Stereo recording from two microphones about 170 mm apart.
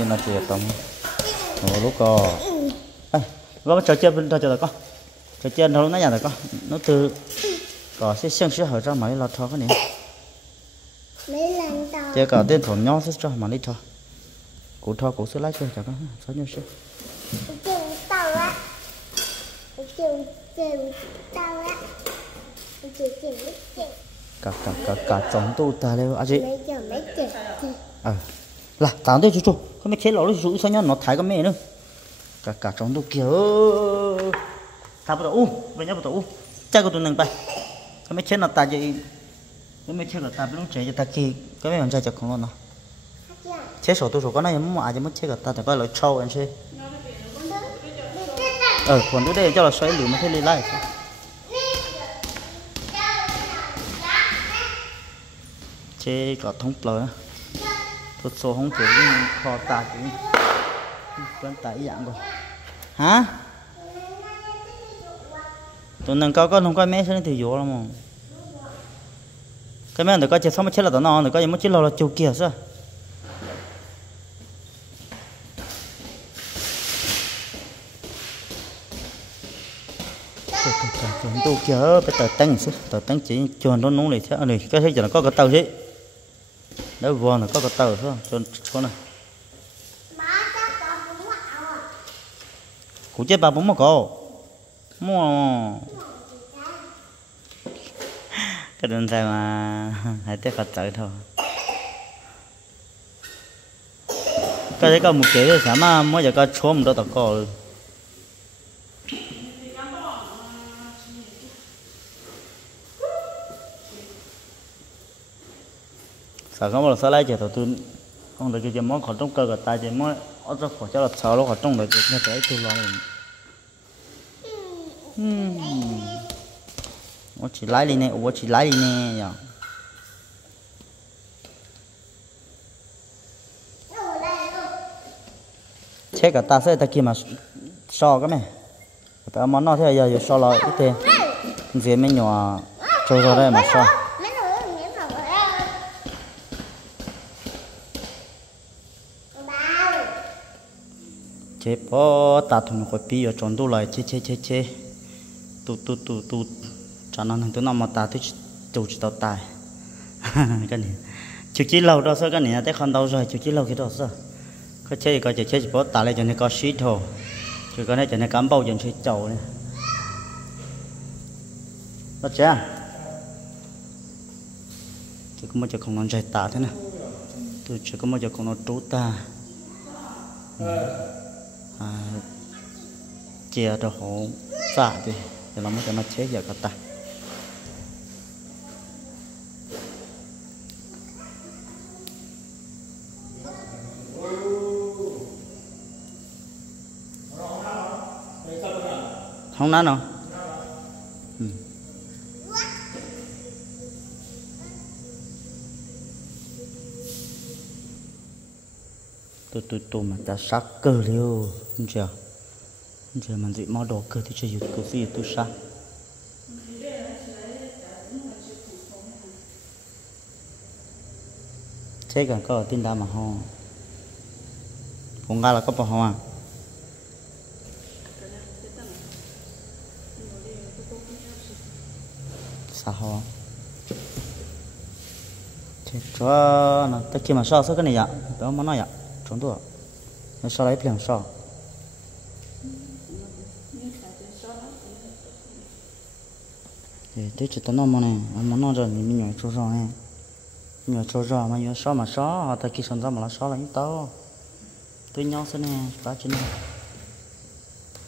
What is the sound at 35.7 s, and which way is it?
A man's voice, centre (ahead or behind).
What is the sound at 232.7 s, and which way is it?
Speech, 25° left (ahead or behind).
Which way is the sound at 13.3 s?
5° left (ahead or behind).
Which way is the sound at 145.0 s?
45° left (ahead or behind).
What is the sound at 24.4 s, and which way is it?
Speech, 10° left (ahead or behind).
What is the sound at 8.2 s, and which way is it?
Speech, 15° left (ahead or behind).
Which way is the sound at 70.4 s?
10° left (ahead or behind).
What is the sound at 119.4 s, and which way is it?
A man's voice, 10° left (ahead or behind).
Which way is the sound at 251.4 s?
5° left (ahead or behind).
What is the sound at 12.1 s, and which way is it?
Speech, 15° left (ahead or behind).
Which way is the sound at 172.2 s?
20° left (ahead or behind).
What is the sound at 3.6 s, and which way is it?
Speech, 5° left (ahead or behind).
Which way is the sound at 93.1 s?
5° right (ahead or behind).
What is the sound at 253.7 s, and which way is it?
Cricket, 25° left (ahead or behind).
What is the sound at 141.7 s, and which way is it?
A man's voice, 10° left (ahead or behind).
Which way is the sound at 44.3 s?
15° left (ahead or behind).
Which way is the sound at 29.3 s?
40° left (ahead or behind).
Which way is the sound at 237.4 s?
Centre (ahead or behind).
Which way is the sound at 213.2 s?
5° right (ahead or behind).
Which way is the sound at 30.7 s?
20° left (ahead or behind).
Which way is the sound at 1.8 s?
20° left (ahead or behind).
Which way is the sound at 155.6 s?
5° right (ahead or behind).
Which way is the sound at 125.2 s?
25° left (ahead or behind).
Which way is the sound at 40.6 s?
25° left (ahead or behind).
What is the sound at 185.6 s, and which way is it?
A man's voice, 5° right (ahead or behind).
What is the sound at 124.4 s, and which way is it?
Babbling, 35° left (ahead or behind).